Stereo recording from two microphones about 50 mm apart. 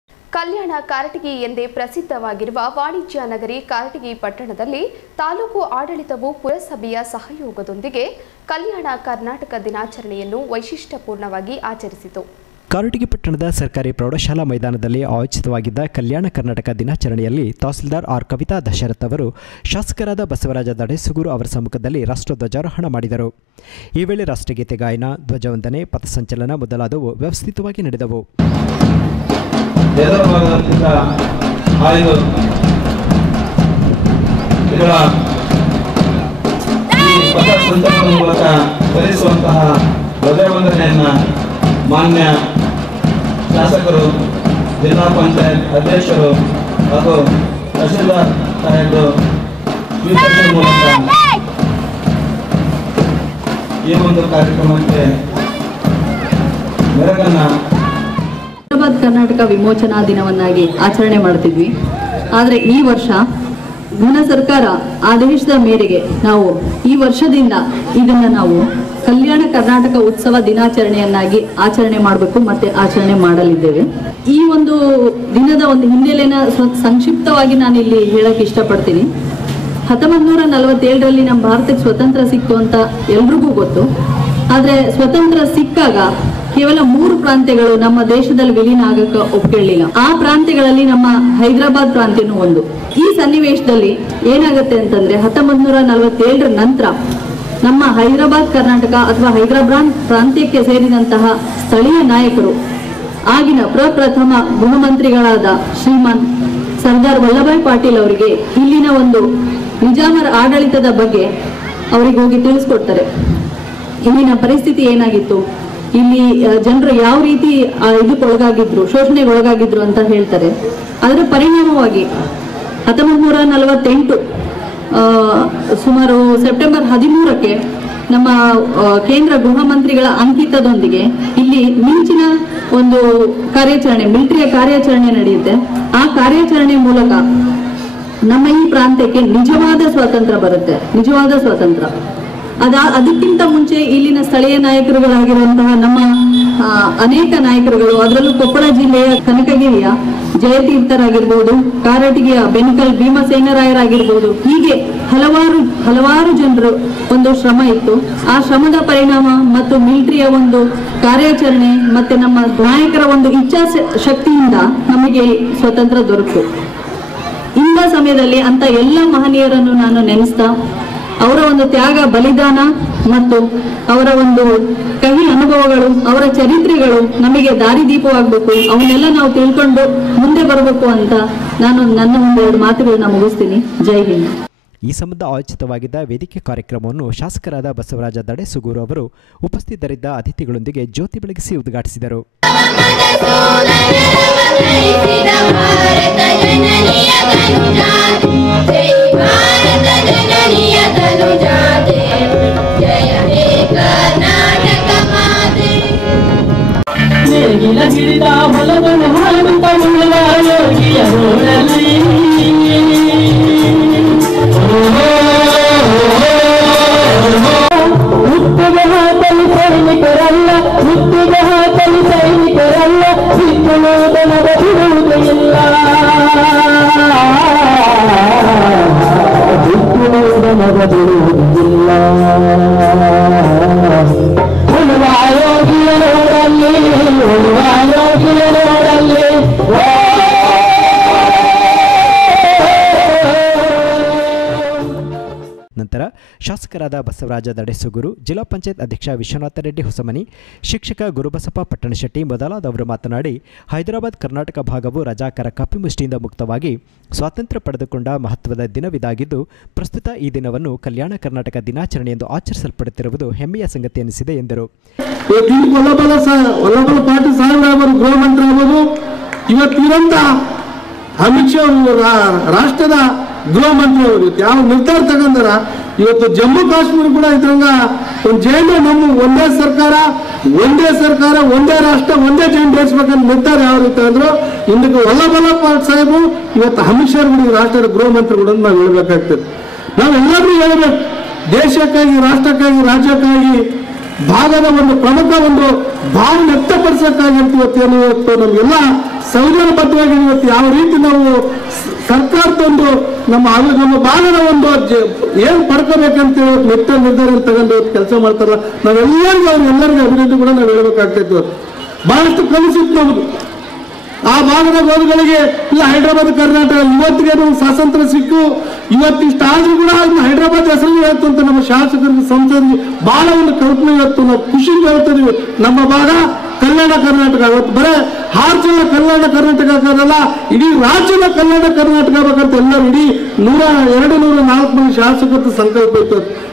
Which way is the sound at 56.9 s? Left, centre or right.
Right.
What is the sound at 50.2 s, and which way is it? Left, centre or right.
Speech, centre.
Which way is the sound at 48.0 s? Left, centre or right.
Right.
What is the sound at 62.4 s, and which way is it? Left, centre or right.
A woman's voice, centre.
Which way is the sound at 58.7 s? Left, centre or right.
Right.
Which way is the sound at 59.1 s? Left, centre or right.
Right.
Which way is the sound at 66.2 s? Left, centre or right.
Centre.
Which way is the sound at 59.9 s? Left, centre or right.
Right.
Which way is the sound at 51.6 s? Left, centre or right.
Centre.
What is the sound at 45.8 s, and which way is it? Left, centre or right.
A woman's voice, right.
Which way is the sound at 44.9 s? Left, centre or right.
Centre.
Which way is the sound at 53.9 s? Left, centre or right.
Centre.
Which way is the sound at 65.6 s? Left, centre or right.
Right.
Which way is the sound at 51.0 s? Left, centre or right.
Centre.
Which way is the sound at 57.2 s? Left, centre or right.
Centre.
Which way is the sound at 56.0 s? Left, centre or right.
Centre.